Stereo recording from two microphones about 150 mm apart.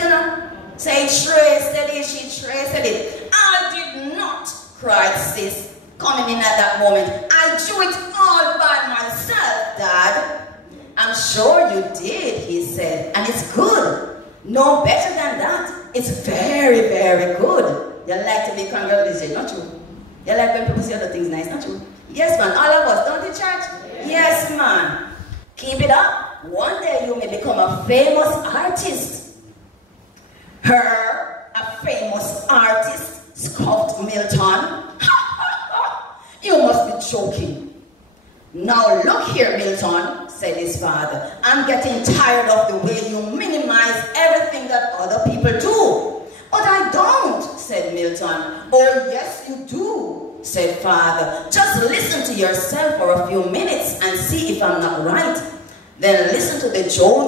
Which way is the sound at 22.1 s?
55° left (ahead or behind).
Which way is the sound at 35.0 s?
55° left (ahead or behind).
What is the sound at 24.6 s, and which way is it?
A woman's voice, 55° left (ahead or behind).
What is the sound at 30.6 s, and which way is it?
Throat clearing, 55° left (ahead or behind).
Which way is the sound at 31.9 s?
55° left (ahead or behind).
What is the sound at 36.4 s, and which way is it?
Speech, 55° left (ahead or behind).